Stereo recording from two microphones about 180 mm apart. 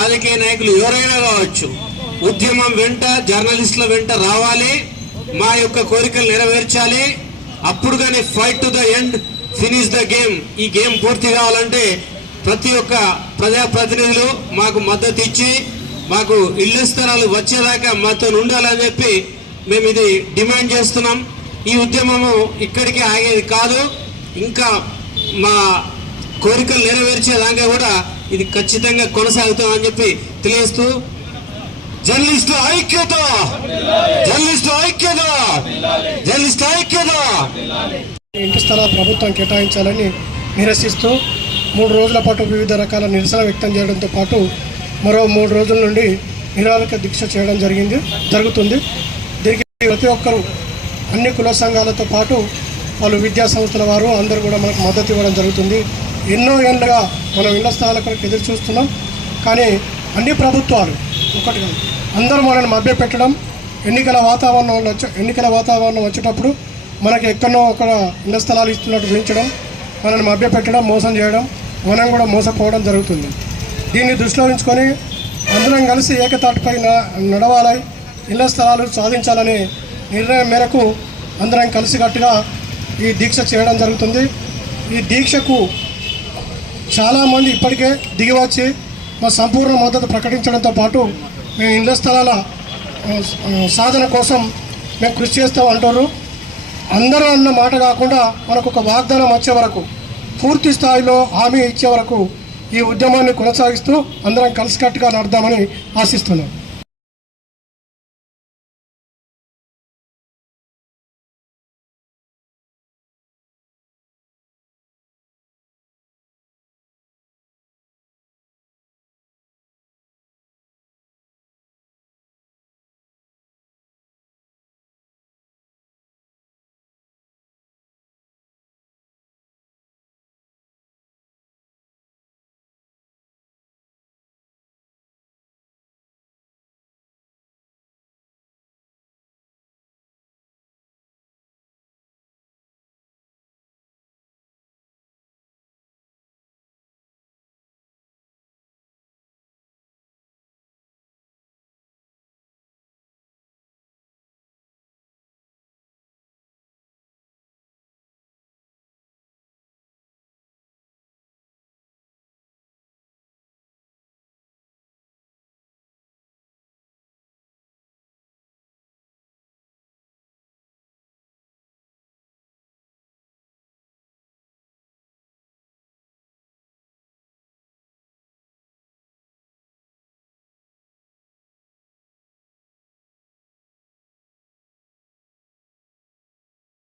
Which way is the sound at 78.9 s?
60° right (ahead or behind).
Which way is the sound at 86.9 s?
60° right (ahead or behind).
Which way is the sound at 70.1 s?
60° right (ahead or behind).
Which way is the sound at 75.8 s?
55° right (ahead or behind).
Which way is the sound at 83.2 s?
50° right (ahead or behind).